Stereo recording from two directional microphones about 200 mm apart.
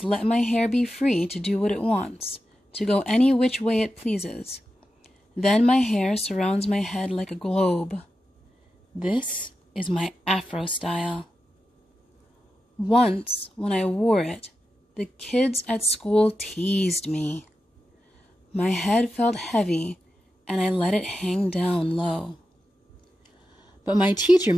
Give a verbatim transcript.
Let my hair be free to do what it wants, to go any which way it pleases. Then my hair surrounds my head like a globe. This is my Afro style. Once, when I wore it, the kids at school teased me. My head felt heavy, and I let it hang down low. But my teacher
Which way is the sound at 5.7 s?
Centre (ahead or behind).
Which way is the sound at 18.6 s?
5° left (ahead or behind).